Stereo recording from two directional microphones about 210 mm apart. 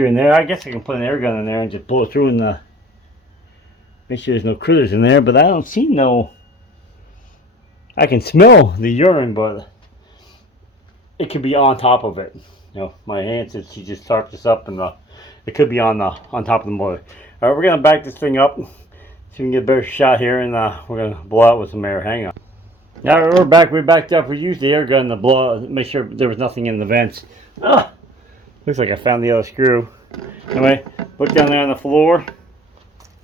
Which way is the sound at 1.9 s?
40° left (ahead or behind).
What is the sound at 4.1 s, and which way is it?
Speech, 60° left (ahead or behind).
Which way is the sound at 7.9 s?
50° left (ahead or behind).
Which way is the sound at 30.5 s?
5° left (ahead or behind).